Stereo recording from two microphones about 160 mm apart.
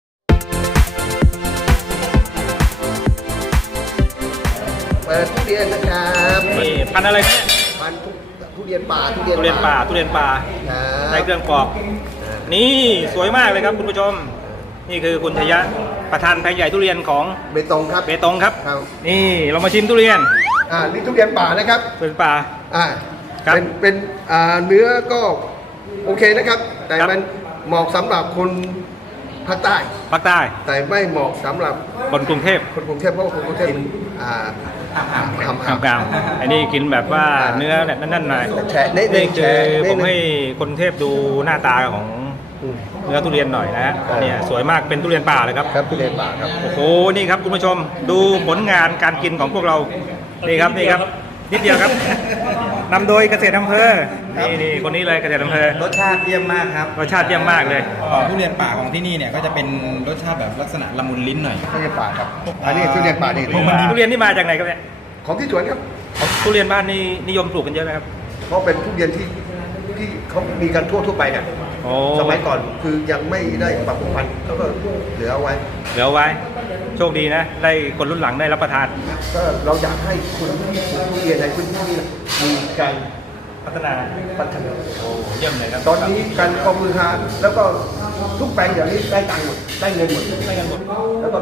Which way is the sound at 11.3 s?
Centre (ahead or behind).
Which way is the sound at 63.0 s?
Centre (ahead or behind).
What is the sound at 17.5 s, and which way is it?
Speech, 20° right (ahead or behind).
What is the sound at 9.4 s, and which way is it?
Speech, centre (ahead or behind).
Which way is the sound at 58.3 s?
40° right (ahead or behind).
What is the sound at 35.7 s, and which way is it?
Speech, centre (ahead or behind).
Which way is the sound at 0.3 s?
Centre (ahead or behind).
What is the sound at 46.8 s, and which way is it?
A man's voice, 5° left (ahead or behind).